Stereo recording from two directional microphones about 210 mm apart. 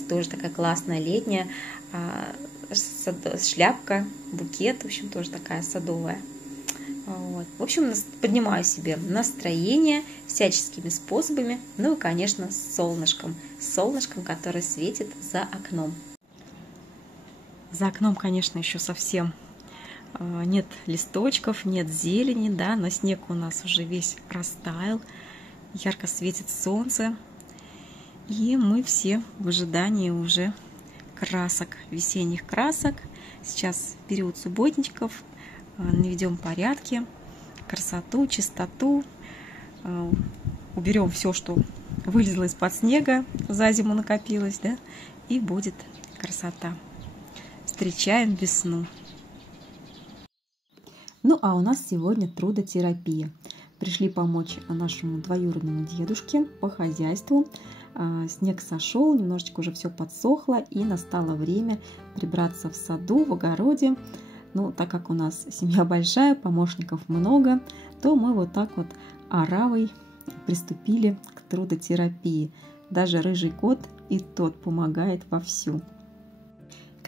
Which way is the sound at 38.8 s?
Centre (ahead or behind).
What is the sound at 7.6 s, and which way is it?
A woman's voice, 10° left (ahead or behind).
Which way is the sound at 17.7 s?
5° left (ahead or behind).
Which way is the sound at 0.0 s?
5° left (ahead or behind).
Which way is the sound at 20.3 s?
5° left (ahead or behind).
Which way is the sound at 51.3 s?
20° right (ahead or behind).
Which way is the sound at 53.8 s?
20° right (ahead or behind).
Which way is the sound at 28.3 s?
5° left (ahead or behind).